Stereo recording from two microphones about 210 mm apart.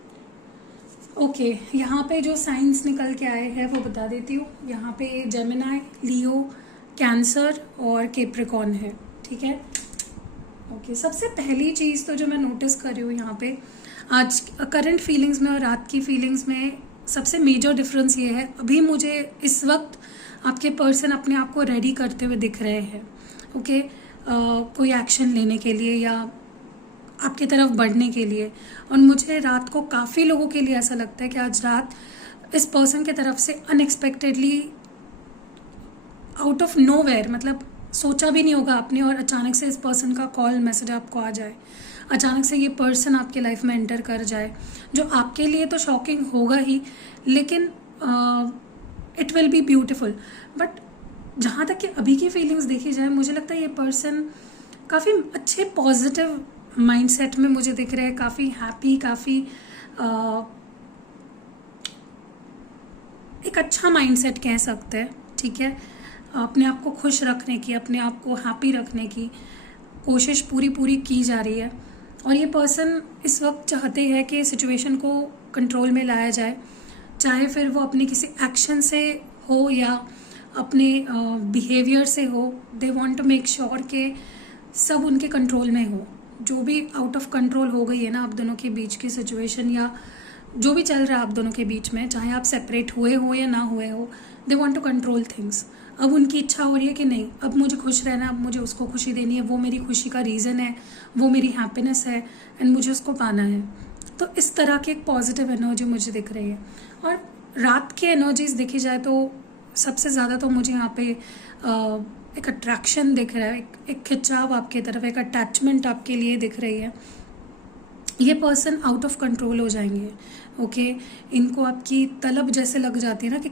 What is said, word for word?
Okay okay, यहाँ पे जो साइंस निकल के आए हैं वो बता देती हूँ। यहाँ पे जेमिनाई, लियो, कैंसर और कैप्रिकॉर्न है, ठीक है। ओके okay, सबसे पहली चीज़ तो जो मैं नोटिस कर रही हूँ यहाँ पे आज करंट फीलिंग्स में और रात की फीलिंग्स में सबसे मेजर डिफरेंस ये है, अभी मुझे इस वक्त आपके पर्सन अपने आप को रेडी करते हुए दिख रहे हैं। ओके okay, कोई एक्शन लेने के लिए या आपकी तरफ बढ़ने के लिए। और मुझे रात को काफ़ी लोगों के लिए ऐसा लगता है कि आज रात इस पर्सन की तरफ से अनएक्सपेक्टेडली आउट ऑफ नोवेयर, मतलब सोचा भी नहीं होगा आपने, और अचानक से इस पर्सन का कॉल मैसेज आपको आ जाए, अचानक से ये पर्सन आपके लाइफ में एंटर कर जाए, जो आपके लिए तो शॉकिंग होगा ही, लेकिन it will be beautiful. But जहाँ तक कि अभी की फीलिंग्स देखी जाए, मुझे लगता है ये पर्सन काफ़ी अच्छे पॉजिटिव माइंडसेट में मुझे दिख रहे हैं, काफ़ी हैप्पी, काफ़ी एक अच्छा माइंडसेट कह सकते हैं, ठीक है। अपने आप को खुश रखने की, अपने आप को हैप्पी रखने की कोशिश पूरी पूरी की जा रही है। और ये पर्सन इस वक्त चाहते हैं कि सिचुएशन को कंट्रोल में लाया जाए, चाहे फिर वो अपने किसी एक्शन से हो या अपने बिहेवियर से हो। They want to make sure कि सब उनके कंट्रोल में हो। जो भी आउट ऑफ कंट्रोल हो गई है ना आप दोनों के बीच की सिचुएशन, या जो भी चल रहा है आप दोनों के बीच में, चाहे आप सेपरेट हुए हो या ना हुए हो, they want to control things. अब उनकी इच्छा हो रही है कि नहीं, अब मुझे खुश रहना है, अब मुझे उसको खुशी देनी है, वो मेरी खुशी का रीज़न है, वो मेरी हैप्पीनेस है एंड मुझे उसको पाना है। तो इस तरह की एक पॉजिटिव एनर्जी मुझे दिख रही है। और रात की एनर्जीज देखी जाए तो सबसे ज़्यादा तो मुझे यहाँ पे आ, एक अट्रैक्शन दिख रहा है, एक, एक खिंचाव आपकी तरफ, एक अटैचमेंट आपके लिए दिख रही है। ये पर्सन आउट ऑफ कंट्रोल हो जाएंगे। Okay okay? इनको आपकी तलब जैसे लग जाती है ना कि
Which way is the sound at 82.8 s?
55° right (ahead or behind).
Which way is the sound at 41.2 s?
50° right (ahead or behind).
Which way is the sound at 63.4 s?
60° right (ahead or behind).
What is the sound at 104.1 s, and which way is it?
A woman's voice, 50° right (ahead or behind).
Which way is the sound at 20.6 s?
55° right (ahead or behind).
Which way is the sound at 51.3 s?
60° right (ahead or behind).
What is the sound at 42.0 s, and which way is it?
A woman's voice, 55° right (ahead or behind).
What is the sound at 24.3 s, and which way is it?
A woman's voice, 60° right (ahead or behind).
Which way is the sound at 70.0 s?
55° right (ahead or behind).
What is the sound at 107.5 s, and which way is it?
A woman's voice, 55° right (ahead or behind).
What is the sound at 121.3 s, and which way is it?
A woman's voice, 55° right (ahead or behind).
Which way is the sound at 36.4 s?
55° right (ahead or behind).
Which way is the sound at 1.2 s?
60° right (ahead or behind).